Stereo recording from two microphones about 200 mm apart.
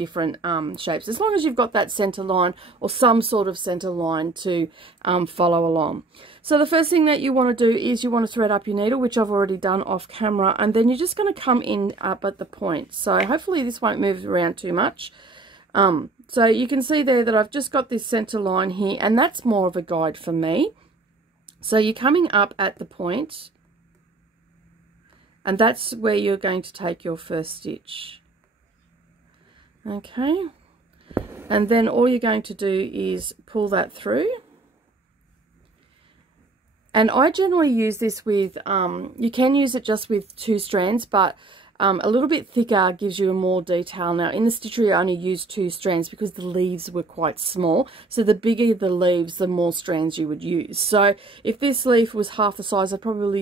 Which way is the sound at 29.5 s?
25° right (ahead or behind).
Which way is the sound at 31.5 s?
25° right (ahead or behind).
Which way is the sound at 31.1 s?
10° right (ahead or behind).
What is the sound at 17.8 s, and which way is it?
Speech, 25° right (ahead or behind).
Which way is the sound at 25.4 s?
25° right (ahead or behind).